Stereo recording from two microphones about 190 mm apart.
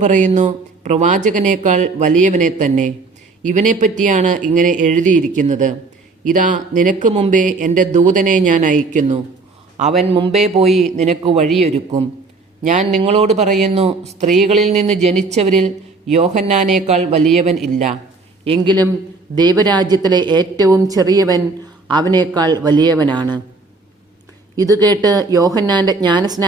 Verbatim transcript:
പറയുന്നു, പ്രവാചകനേക്കാൾ വലിയവനെ തന്നെ. ഇവനെപ്പറ്റിയാണ് ഇങ്ങനെ എഴുതിയിരിക്കുന്നത്: ഇതാ, നിനക്ക് മുമ്പേ എൻ്റെ ദൂതനെ ഞാൻ അയക്കുന്നു. അവൻ മുമ്പേ പോയി നിനക്ക് വഴിയൊരുക്കും. ഞാൻ നിങ്ങളോട് പറയുന്നു, സ്ത്രീകളിൽ നിന്ന് ജനിച്ചവരിൽ യോഹന്നാനേക്കാൾ വലിയവൻ ഇല്ല. എങ്കിലും ദൈവരാജ്യത്തിലെ ഏറ്റവും ചെറിയവൻ അവനേക്കാൾ വലിയവനാണ്. ഇത് കേട്ട് യോഹന്നാന്റെ ജ്ഞാനസ്നാനം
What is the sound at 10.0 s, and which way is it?
Speech, 30° right (ahead or behind).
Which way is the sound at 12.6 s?
40° right (ahead or behind).